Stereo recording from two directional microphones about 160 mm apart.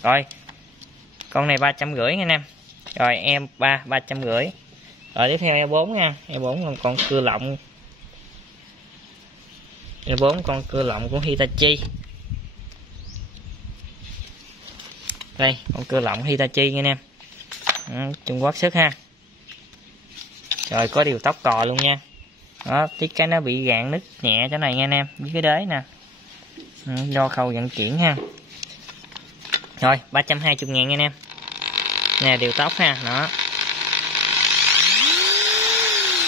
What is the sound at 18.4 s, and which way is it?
Speech, 20° right (ahead or behind).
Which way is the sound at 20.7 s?
15° right (ahead or behind).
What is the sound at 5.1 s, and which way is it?
Speech, 35° right (ahead or behind).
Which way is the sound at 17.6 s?
15° right (ahead or behind).